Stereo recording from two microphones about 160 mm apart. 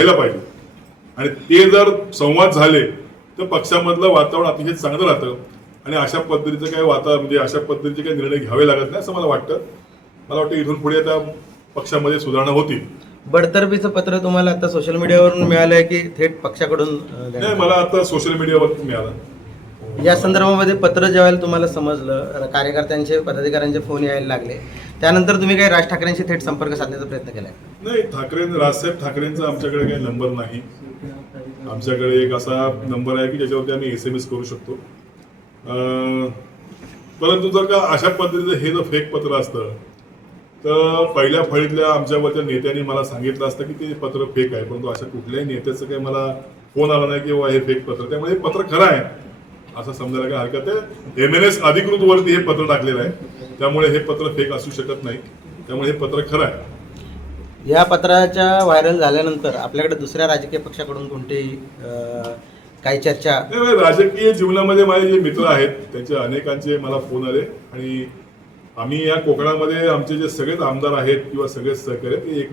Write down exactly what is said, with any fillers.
पाहिजे आणि ते जर संवाद झाले तर पक्षामधलं वातावरण अतिशय चांगलं राहतं आणि अशा पद्धतीचं काही वाता म्हणजे अशा पद्धतीचे काही निर्णय घ्यावे लागत नाही असं मला वाटतं. मला वाटतं इथून पुढे आता पक्षामध्ये सुधारणा होती. बडतर्फीचं पत्र तुम्हाला आता सोशल मीडियावरून मिळालं आहे की थेट पक्षाकडून? नाही, मला आता सोशल मीडियावरून मिळालं. या संदर्भामध्ये पत्र ज्यावेळेला तुम्हाला समजलं, कार्यकर्त्यांचे पदाधिकाऱ्यांचे फोन यायला लागले, त्यानंतर तुम्ही काही राज ठाकरेंशी थेट संपर्क साधण्याचा प्रयत्न केला? नाही, ठाकरे राजसाहेब ठाकरेंचा आमच्याकडे काही नंबर नाही. आमच्याकडे एक असा नंबर आहे की ज्याच्यावरती आम्ही एस एम एस करू शकतो. परंतु जर का अशा पद्धतीचं हे जर फेक पत्र असतं तर पहिल्या फळीतल्या आमच्यावरच्या नेत्यांनी मला सांगितलं असतं की ते पत्र फेक आहे. परंतु अशा कुठल्याही नेत्याचं काही मला फोन आला नाही की हे फेक पत्र. त्यामुळे हे पत्र खरं आहे असं समजायला काही हरकत आहे. एम एन एस अधिकृत वरती हे पत्र टाकलेलं आहे, त्यामुळे हे पत्र फेक असू शकत नाही. त्यामुळे हे पत्र खरं आहे. या पत्राच्या व्हायरल झाल्यानंतर आपल्याकडे दुसऱ्या राजकीय पक्षाकडून कोणतेही काही चर्चा? नाही, राजकीय जीवनामध्ये माझे जे मित्र आहेत त्यांचे अनेकांचे मला फोन आले आणि आम्ही या कोकणामध्ये आमचे जे सगळेच आमदार आहेत किंवा सगळेच सहकारी आहेत ते एक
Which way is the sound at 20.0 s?
30° left (ahead or behind).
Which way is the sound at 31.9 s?
45° left (ahead or behind).